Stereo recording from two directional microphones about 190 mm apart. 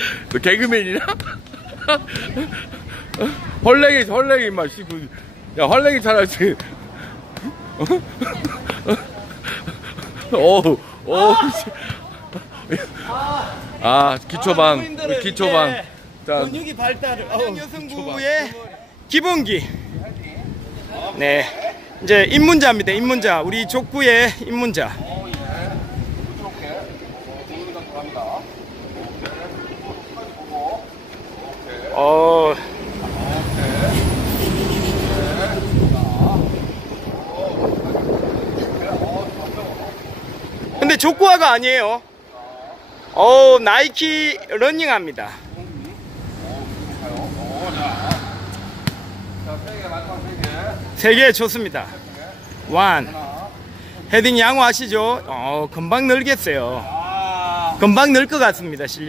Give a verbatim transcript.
너 개그맨이냐? 헐랭이 헐랭이 임마. 야 헐랭이 잘하지. 어, 어, 아 기초방 기초방. 자, 근육이 발달. 여성부의 기본기. 네, 이제 입문자입니다. 입문자. 우리 족구의 입문자. 어. 근데 족구화가 아니에요. 어, 나이키 러닝화입니다. 세 개 좋습니다. 원. 헤딩 양호하시죠? 어, 금방 늘겠어요. 금방 늘 것 같습니다, 실력.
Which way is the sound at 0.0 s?
5° left (ahead or behind).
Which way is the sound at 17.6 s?
Centre (ahead or behind).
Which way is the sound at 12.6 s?
5° left (ahead or behind).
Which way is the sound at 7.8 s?
5° left (ahead or behind).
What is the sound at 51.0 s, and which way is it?
Speech, centre (ahead or behind).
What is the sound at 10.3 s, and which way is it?
Speech, 5° left (ahead or behind).